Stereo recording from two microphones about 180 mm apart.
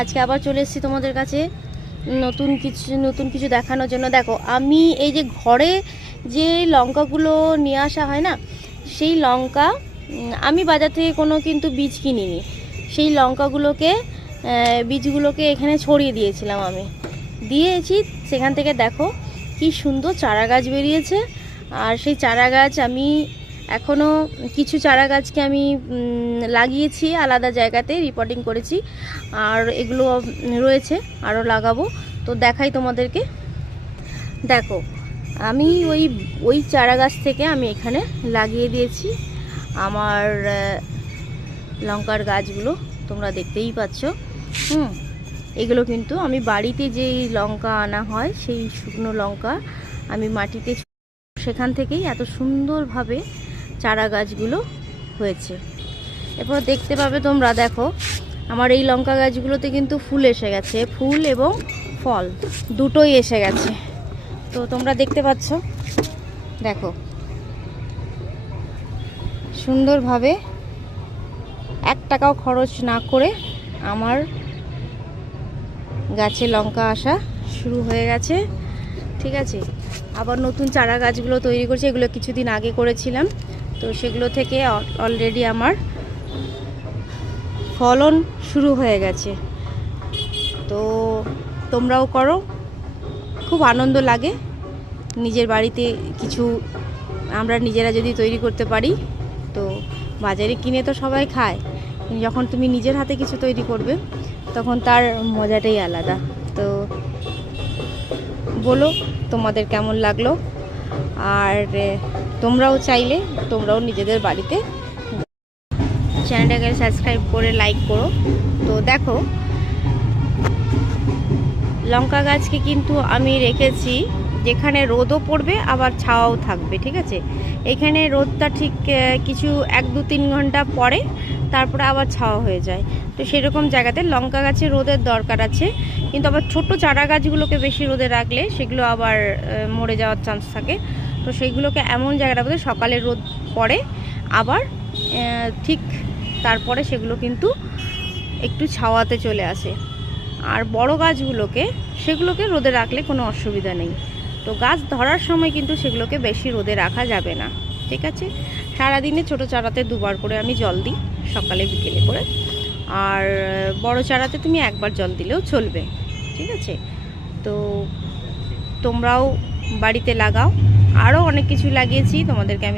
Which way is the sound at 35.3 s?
15° right (ahead or behind).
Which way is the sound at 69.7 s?
5° left (ahead or behind).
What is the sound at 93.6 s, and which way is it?
Speech, centre (ahead or behind).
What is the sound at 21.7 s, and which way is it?
Speech, centre (ahead or behind).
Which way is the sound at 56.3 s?
5° right (ahead or behind).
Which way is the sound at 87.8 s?
Centre (ahead or behind).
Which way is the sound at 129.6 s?
5° left (ahead or behind).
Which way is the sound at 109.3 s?
Centre (ahead or behind).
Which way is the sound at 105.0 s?
30° left (ahead or behind).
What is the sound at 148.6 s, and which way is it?
Speech, 5° left (ahead or behind).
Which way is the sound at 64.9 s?
Centre (ahead or behind).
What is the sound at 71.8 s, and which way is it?
Speech, centre (ahead or behind).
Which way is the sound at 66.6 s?
Centre (ahead or behind).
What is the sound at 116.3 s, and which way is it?
Speech, centre (ahead or behind).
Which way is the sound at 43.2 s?
Centre (ahead or behind).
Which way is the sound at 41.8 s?
5° right (ahead or behind).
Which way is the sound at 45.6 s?
5° right (ahead or behind).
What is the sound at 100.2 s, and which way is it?
Speech, centre (ahead or behind).